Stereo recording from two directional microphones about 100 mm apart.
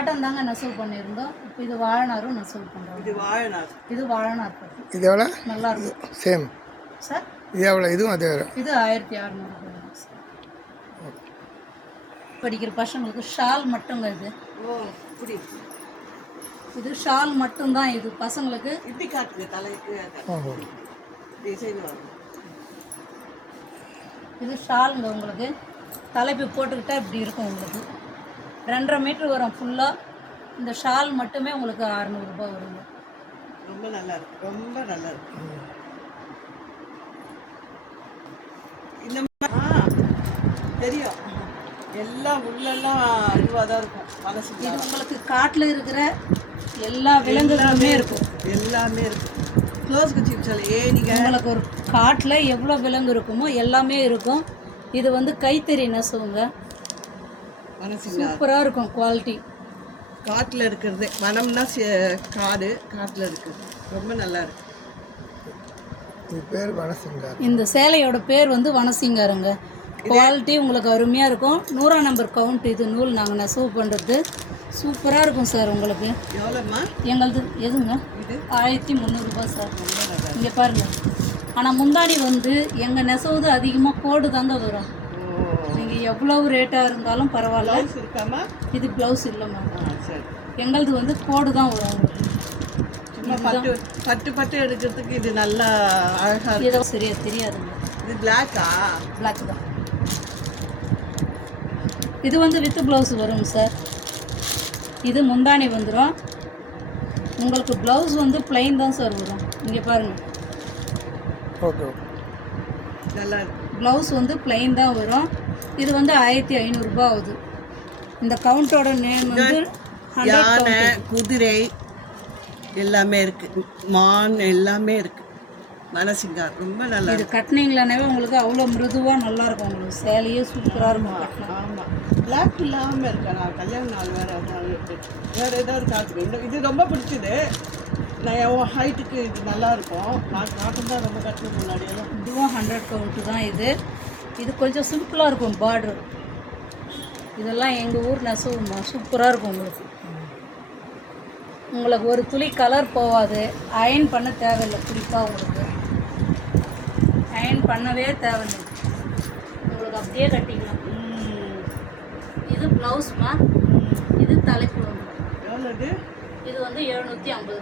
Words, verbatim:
Cotton தாங்க நெசவு பண்ணியிருந்தோம். இப்போ இது வாழைநாரும் நெசவு பண்ணுறோம். இது வாழைநார் இது வாழைநார் பட்டு. இது எவ்வளோ? நல்லா இருக்கும். Same sir. இது எவ்வளோ? இதுவும் அதே இது ஆயிரத்தி அறநூறு ரூபாய் சார். படிக்கிற பசங்களுக்கு ஷால் மட்டுங்க இது. ஓ இப்படி இது ஷால் மட்டும்தான். இது பசங்களுக்கு இப்படி காட்டுது தலைக்கு டிசைன் வரும். இது ஷாலுங்க உங்களுக்கு தலைப்பு போட்டுக்கிட்டா இப்படி இருக்கும். உங்களுக்கு ரெண்டரை மீட்ரு வரும் ஃபுல்லாக. இந்த ஷால் மட்டுமே உங்களுக்கு அறநூறுபா வருங்க. ரொம்ப நல்லா இருக்கு. ரொம்ப நல்லா இருக்கு. இந்த தெரியும் எல்லாம் உள்ளெல்லாம் இதுவாக தான் இருக்கும். மனசு இது உங்களுக்கு காட்டில் இருக்கிற எல்லா விலங்குகளுமே இருக்கும். எல்லாமே இருக்கும். க்ளோஸ் கட்சி ஏனிங்க உங்களுக்கு ஒரு காட்டில் எவ்வளோ விலங்கு இருக்குமோ எல்லாமே இருக்கும். இது வந்து கைத்தறி நெசவுங்க. சூப்பராக இருக்கும் குவாலிட்டி. காட்டில் இருக்கிறது மனம்னா காடு காட்டில் இருக்குது. ரொம்ப நல்லா இருக்கு. இது பேர் வனசிங்கார். இந்த சேலையோட பேர் வந்து வனசிங்காருங்க. குவாலிட்டி உங்களுக்கு அருமையாக இருக்கும். நூறாம் நம்பர் கவுண்ட் இது நூல் நாங்கள் நெசவு பண்ணுறது. சூப்பராக இருக்கும் சார். உங்களுக்கு எவ்வளோம்மா? எங்களது எதுங்க இது ஆயிரத்தி முந்நூறுரூபா சார். இங்கே பாருங்கள். ஆனால் முந்தாடி வந்து எங்கள் நெசவுது அதிகமாக கோடு தாங்க வரும். நீங்கள் எவ்வளவு ரேட்டாக இருந்தாலும் பரவாயில்ல. இது ப்ளவுஸ் இல்லைம்மா. சரி. எங்களது வந்து கோடு தான் வரும். சும்மா பட்டு பட்டு பட்டு எடுக்கிறதுக்கு இது நல்லா அழகாக ஏதோ சரியா தெரியாதுங்க. இது பிளாக்கா? பிளாக் தான். இது வந்து வித் ப்ளவுஸ் வரும் சார். இது முந்தானி வந்துடும். உங்களுக்கு ப்ளவுஸ் வந்து பிளைன் தான் சார் வரும். இங்கே பாருங்கள். ஓகே நல்லா ப்ளவுஸ் வந்து பிளைன் தான் வரும். இது வந்து ஆயிரத்தி ஐநூறுரூபா ஆகுது. இந்த கவுண்டோட நேம் வந்து யானை குதிரை எல்லாமே இருக்குது. மான் எல்லாமே இருக்குது. வனசிங்கார் ரொம்ப நல்லா. இது கட்டினீங்களானே உங்களுக்கு அவ்வளோ மிருதுவாக நல்லாயிருக்கும். உங்களுக்கு சேலையே சூப்பராக இருக்கும். ஆமாம் பிளாக் இல்லாமல் இருக்கேன். நான் கல்யாண நாள் வேறு வேறு ஏதாவது காட்டுவேன். இந்த இது ரொம்ப பிடிச்சிது. நான் என் ஹைட்டுக்கு இது நல்லாயிருக்கும். நான் காட்டன் தான் ரொம்ப கட்டணும் முன்னாடியெல்லாம். இதுவும் ஹண்ட்ரட் கவுண்ட்டு தான். இது இது கொஞ்சம் சிம்பிளாக இருக்கும். பார்டர் இதெல்லாம் எங்கள் ஊர் நெசவுமா. சூப்பராக இருக்கும். உங்களுக்கு உங்களுக்கு ஒரு துளி கலர் போகாது. அயன் பண்ண தேவையில்லை. குறிப்பாக உங்களுக்கு அயன் பண்ணவே தேவையில்லை. உங்களுக்கு அப்படியே கட்டிக்கலாம். இது ப்ளவுஸ்மா. இது தலைப்பு வந்து எவ்வளோ? இது வந்து எழுநூற்றி ஐம்பது.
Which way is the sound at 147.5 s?
10° left (ahead or behind).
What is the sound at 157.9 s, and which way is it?
Speech, 10° left (ahead or behind).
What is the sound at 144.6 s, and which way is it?
Speech, 15° left (ahead or behind).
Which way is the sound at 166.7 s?
15° left (ahead or behind).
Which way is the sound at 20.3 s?
Centre (ahead or behind).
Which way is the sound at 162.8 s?
10° left (ahead or behind).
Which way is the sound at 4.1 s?
5° left (ahead or behind).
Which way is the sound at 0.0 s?
20° left (ahead or behind).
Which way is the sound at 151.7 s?
15° left (ahead or behind).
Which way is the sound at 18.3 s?
20° right (ahead or behind).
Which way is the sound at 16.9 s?
20° right (ahead or behind).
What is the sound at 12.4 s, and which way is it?
A woman's voice, centre (ahead or behind).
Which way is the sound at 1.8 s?
15° left (ahead or behind).